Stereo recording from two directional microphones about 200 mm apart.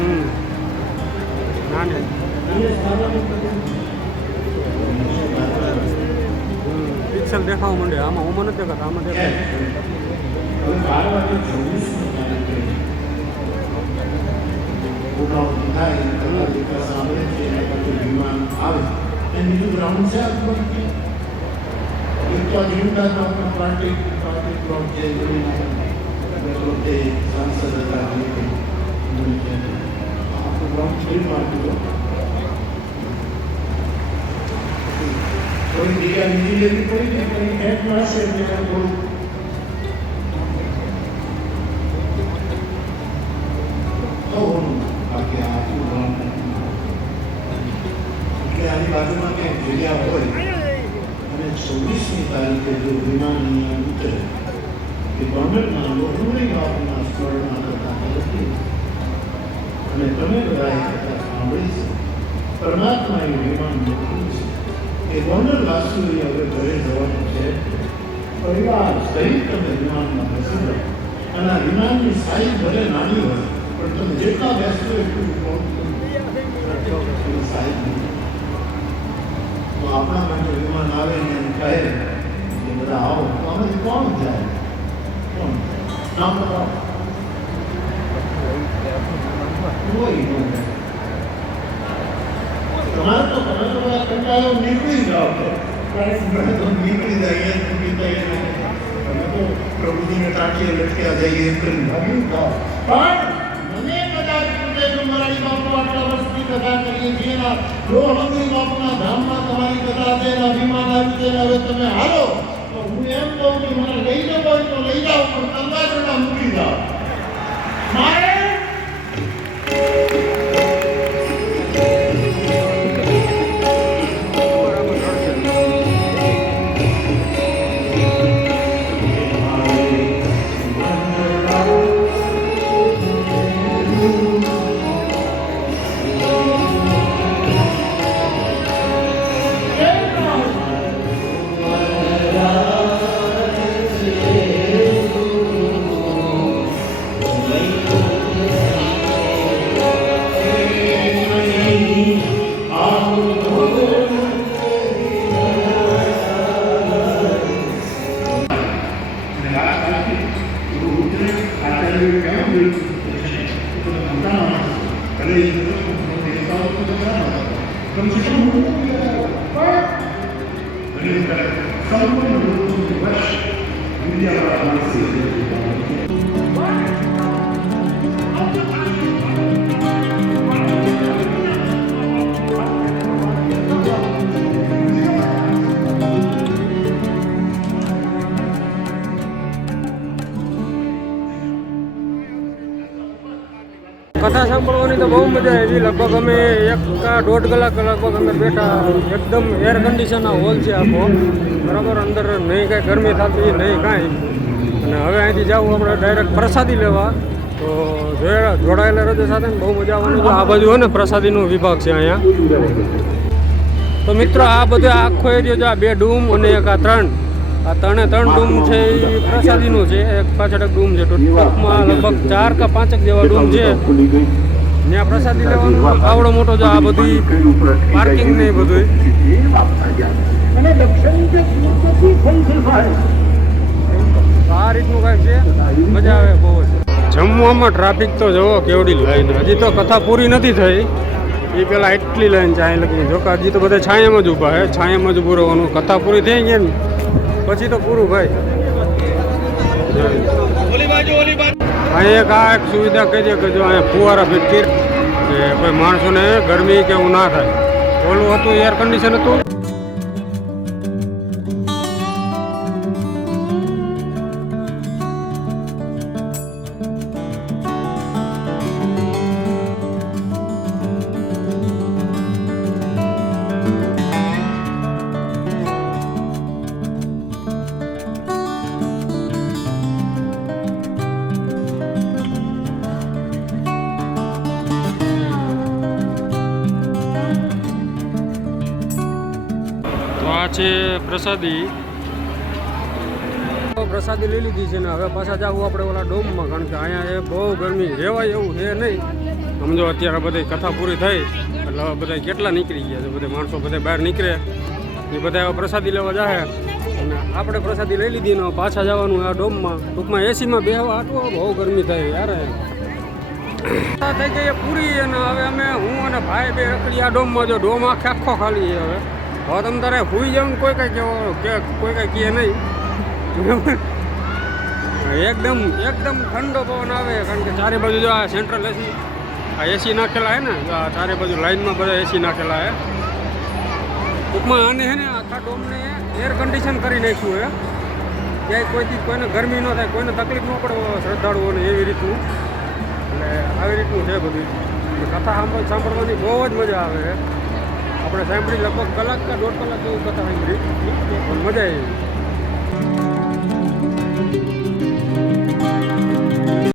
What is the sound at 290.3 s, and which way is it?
Speech, centre (ahead or behind).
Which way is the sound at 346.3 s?
10° right (ahead or behind).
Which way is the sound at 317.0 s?
5° right (ahead or behind).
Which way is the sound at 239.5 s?
20° right (ahead or behind).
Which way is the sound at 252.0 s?
5° right (ahead or behind).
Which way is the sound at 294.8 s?
15° right (ahead or behind).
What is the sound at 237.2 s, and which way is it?
Speech, 5° right (ahead or behind).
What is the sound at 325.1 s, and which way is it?
Speech, 20° right (ahead or behind).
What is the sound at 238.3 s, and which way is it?
Speech, 5° left (ahead or behind).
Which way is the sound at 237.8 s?
10° right (ahead or behind).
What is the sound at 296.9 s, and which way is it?
Speech, 10° right (ahead or behind).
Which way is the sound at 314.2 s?
10° left (ahead or behind).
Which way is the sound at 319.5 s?
Centre (ahead or behind).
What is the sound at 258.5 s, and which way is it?
Speech, 5° right (ahead or behind).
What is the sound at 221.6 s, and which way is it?
Speech, 10° left (ahead or behind).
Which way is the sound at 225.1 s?
5° right (ahead or behind).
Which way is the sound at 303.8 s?
Centre (ahead or behind).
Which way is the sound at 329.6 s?
Centre (ahead or behind).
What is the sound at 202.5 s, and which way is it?
A man's voice, 5° right (ahead or behind).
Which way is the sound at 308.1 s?
35° right (ahead or behind).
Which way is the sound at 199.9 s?
25° left (ahead or behind).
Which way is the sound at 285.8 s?
Centre (ahead or behind).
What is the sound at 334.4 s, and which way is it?
Speech, 35° right (ahead or behind).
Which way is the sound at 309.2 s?
10° left (ahead or behind).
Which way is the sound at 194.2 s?
15° right (ahead or behind).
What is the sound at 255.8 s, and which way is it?
Speech, centre (ahead or behind).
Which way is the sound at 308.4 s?
Centre (ahead or behind).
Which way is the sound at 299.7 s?
Centre (ahead or behind).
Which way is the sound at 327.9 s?
Centre (ahead or behind).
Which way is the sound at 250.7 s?
55° right (ahead or behind).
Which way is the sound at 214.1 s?
Centre (ahead or behind).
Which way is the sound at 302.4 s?
Centre (ahead or behind).